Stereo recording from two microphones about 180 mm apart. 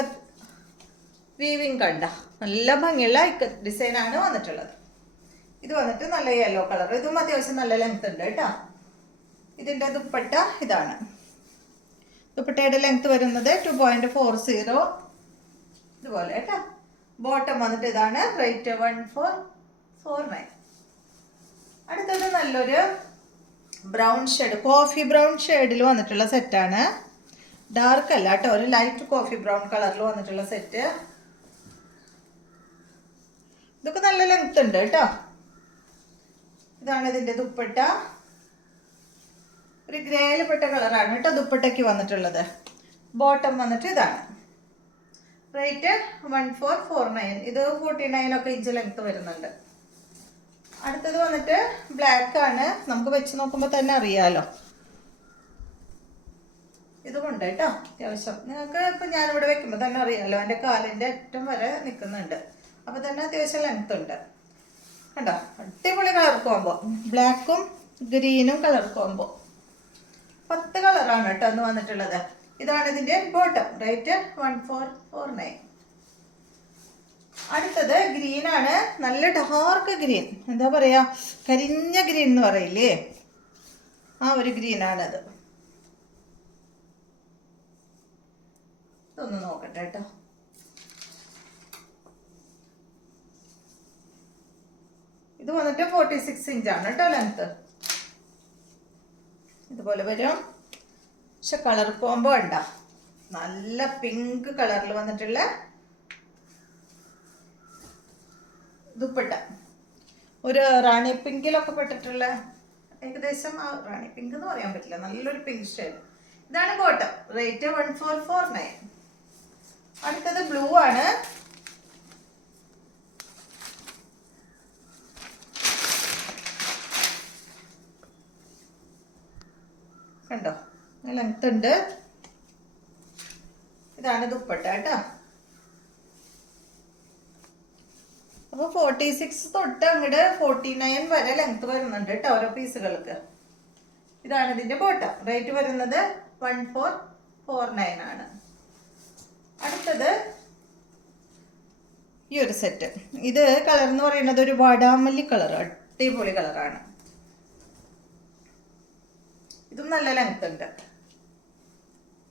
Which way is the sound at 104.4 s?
15° left (ahead or behind).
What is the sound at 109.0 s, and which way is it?
A woman's voice, 15° left (ahead or behind).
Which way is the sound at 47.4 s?
10° left (ahead or behind).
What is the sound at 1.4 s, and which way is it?
A woman's voice, 20° left (ahead or behind).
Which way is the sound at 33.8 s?
55° left (ahead or behind).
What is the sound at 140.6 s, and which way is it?
A woman's voice, 25° left (ahead or behind).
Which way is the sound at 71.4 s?
15° left (ahead or behind).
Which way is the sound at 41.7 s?
45° left (ahead or behind).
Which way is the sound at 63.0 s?
15° left (ahead or behind).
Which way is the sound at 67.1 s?
40° left (ahead or behind).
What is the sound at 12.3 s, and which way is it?
A woman's voice, 50° left (ahead or behind).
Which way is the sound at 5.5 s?
15° left (ahead or behind).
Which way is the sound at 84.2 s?
50° left (ahead or behind).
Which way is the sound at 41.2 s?
25° left (ahead or behind).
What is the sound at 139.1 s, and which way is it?
A woman's voice, 40° left (ahead or behind).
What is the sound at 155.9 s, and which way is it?
A woman's voice, 15° left (ahead or behind).